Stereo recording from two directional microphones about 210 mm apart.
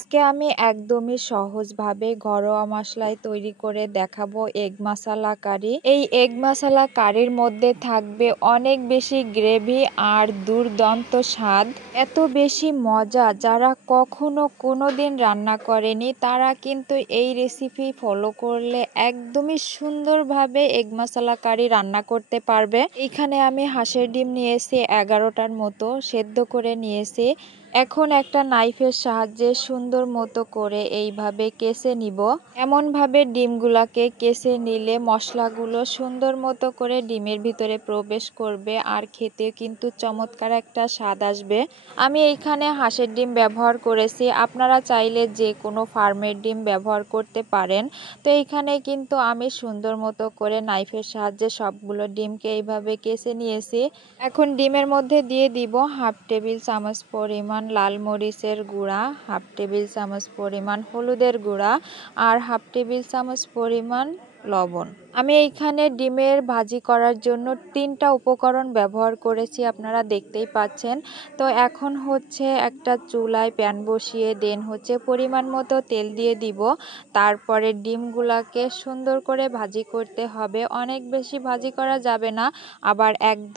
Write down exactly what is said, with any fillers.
আজকে আমি একদমই সহজভাবে ঘরোয়া মশলায় তৈরি করে দেখাবো এগ মশলা কারি। এই এগ মশলা কারির মধ্যে থাকবে অনেক বেশি গ্রেভি আর দুর্দান্ত স্বাদ। এত বেশি মজা, যারা কখনো কোনোদিন রান্না করেনি তারা কিন্তু এই রেসিপি ফলো করলে একদমই সুন্দরভাবে এগ মশলা কারি রান্না করতে পারবে। এখানে আমি হাঁসের ডিম নিয়েছি এগারোটার মতো, সেদ্ধ করে নিয়েছি। এখন একটা নাইফের সাহায্যে সুন্দর মতো করে এইভাবে কেসে নিব। এমনভাবে ডিমগুলাকে কেসে নিলে মশলাগুলো সুন্দর মতো করে ডিমের ভিতরে প্রবেশ করবে আর খেতে কিন্তু চমৎকার একটা স্বাদ আসবে। আমি এইখানে হাঁসের ডিম ব্যবহার করেছি, আপনারা চাইলে যে কোনো ফার্মের ডিম ব্যবহার করতে পারেন। তো এইখানে কিন্তু আমি সুন্দর মতো করে নাইফের সাহায্যে সবগুলো ডিমকে এইভাবে কেসে নিয়েছি। এখন ডিমের মধ্যে দিয়ে দিব হাফ টেবিল চামচ পরিমাণ লাল মরিচের গুঁড়া, হাফ টেবিল চামচ পরিমাণ হলুদের গুঁড়া আর হাফ টেবিল চামচ পরিমাণ লবণ। আমি এইখানে ডিমের ভাজি করার জন্য তিনটা উপকরণ ব্যবহার করেছি, আপনারা দেখতেই পাচ্ছেন। তো এখন হচ্ছে একটা চুলায় প্যান বসিয়ে দেন হচ্ছে পরিমাণ মতো তেল দিয়ে দিব। তারপরে ডিমগুলাকে সুন্দর করে ভাজি করতে হবে, অনেক বেশি ভাজি করা যাবে না, আবার এক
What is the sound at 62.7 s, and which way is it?
A woman's voice, 25° right (ahead or behind).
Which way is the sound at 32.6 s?
30° right (ahead or behind).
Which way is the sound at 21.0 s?
35° right (ahead or behind).